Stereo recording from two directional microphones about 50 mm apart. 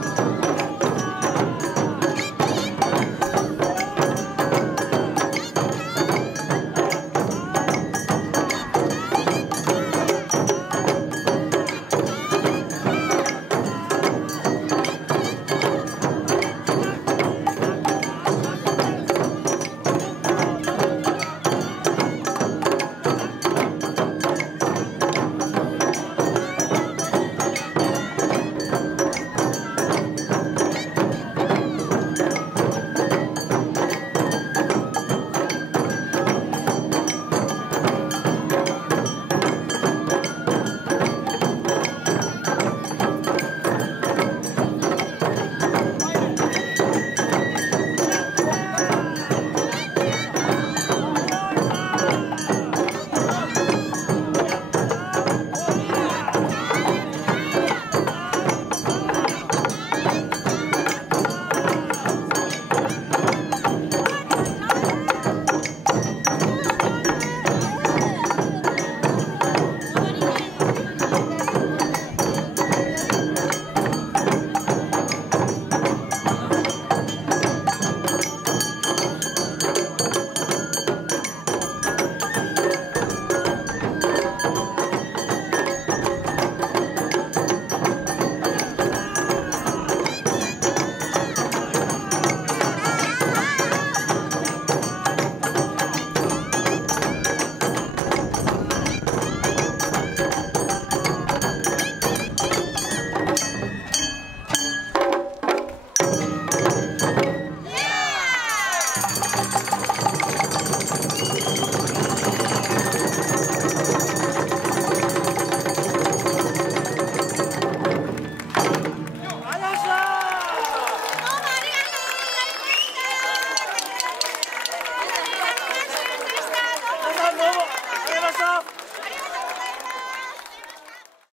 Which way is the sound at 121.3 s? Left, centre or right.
Centre.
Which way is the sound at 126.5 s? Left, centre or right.
Centre.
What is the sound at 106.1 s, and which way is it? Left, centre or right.
Music, centre.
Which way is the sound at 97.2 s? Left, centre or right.
Centre.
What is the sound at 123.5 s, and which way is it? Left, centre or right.
Run, centre.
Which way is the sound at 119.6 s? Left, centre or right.
Centre.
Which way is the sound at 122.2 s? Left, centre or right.
Centre.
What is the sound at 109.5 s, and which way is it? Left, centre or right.
Music, centre.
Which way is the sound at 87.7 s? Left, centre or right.
Right.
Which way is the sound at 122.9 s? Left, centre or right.
Centre.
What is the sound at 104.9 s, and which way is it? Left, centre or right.
Music, right.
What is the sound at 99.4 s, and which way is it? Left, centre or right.
Music, centre.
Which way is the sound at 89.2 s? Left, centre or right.
Centre.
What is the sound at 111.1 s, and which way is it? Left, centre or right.
Jackhammer, centre.